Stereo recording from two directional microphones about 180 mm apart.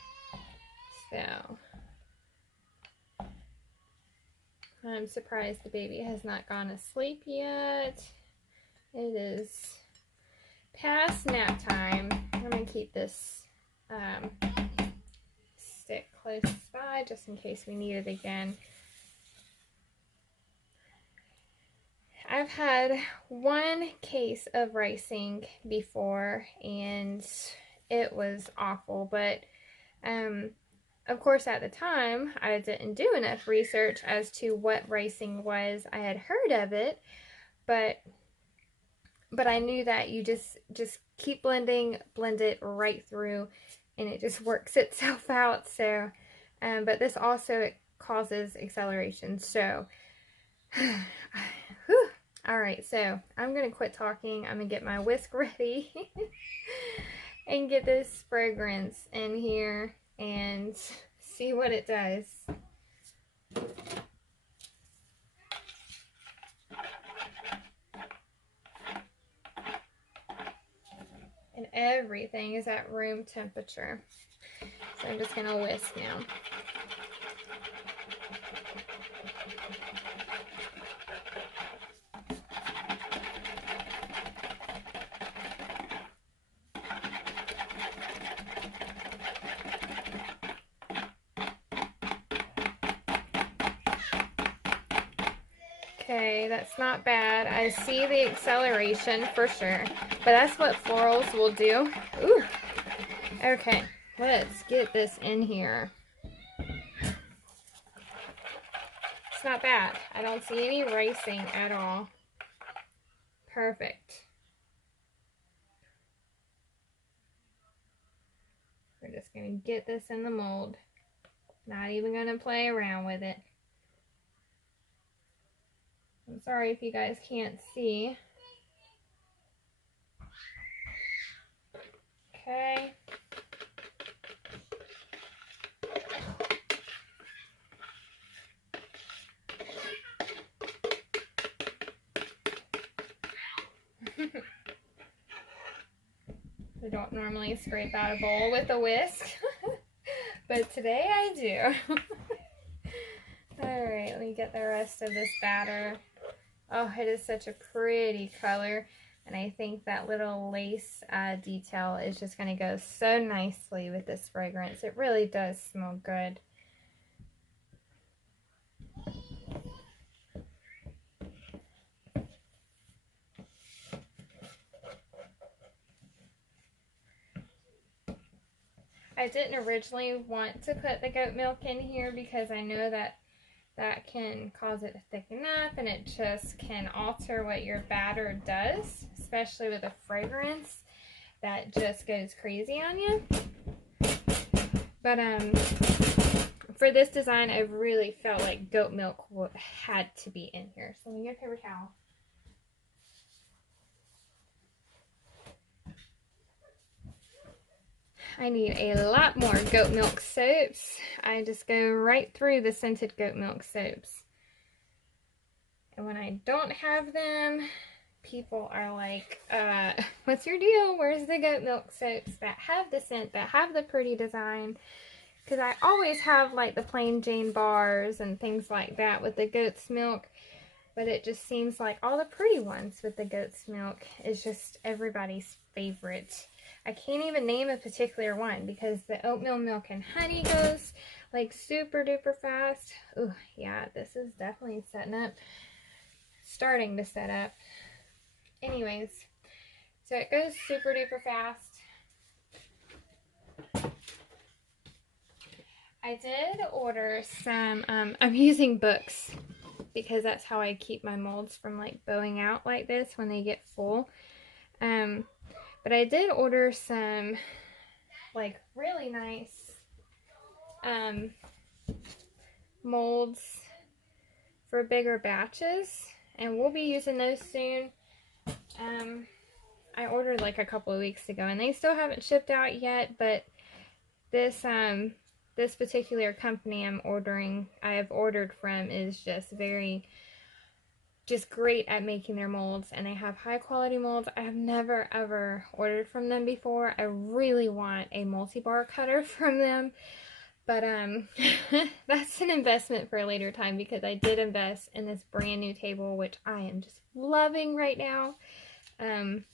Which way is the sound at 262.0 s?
50° left (ahead or behind).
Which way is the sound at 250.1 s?
55° left (ahead or behind).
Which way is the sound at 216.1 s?
60° left (ahead or behind).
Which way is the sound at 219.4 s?
45° left (ahead or behind).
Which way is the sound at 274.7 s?
45° left (ahead or behind).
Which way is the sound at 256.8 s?
55° left (ahead or behind).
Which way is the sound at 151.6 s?
45° left (ahead or behind).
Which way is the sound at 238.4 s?
15° left (ahead or behind).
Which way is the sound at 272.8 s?
45° left (ahead or behind).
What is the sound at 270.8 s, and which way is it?
Speech, 35° left (ahead or behind).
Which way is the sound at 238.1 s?
Centre (ahead or behind).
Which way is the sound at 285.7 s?
45° left (ahead or behind).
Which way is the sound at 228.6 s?
45° left (ahead or behind).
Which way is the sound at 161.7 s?
15° left (ahead or behind).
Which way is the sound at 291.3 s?
40° left (ahead or behind).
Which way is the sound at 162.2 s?
Centre (ahead or behind).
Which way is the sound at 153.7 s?
10° right (ahead or behind).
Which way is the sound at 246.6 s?
65° left (ahead or behind).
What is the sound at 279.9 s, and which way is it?
Speech, 40° left (ahead or behind).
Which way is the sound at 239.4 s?
65° left (ahead or behind).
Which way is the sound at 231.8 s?
20° left (ahead or behind).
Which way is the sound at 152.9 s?
5° right (ahead or behind).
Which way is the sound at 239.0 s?
40° left (ahead or behind).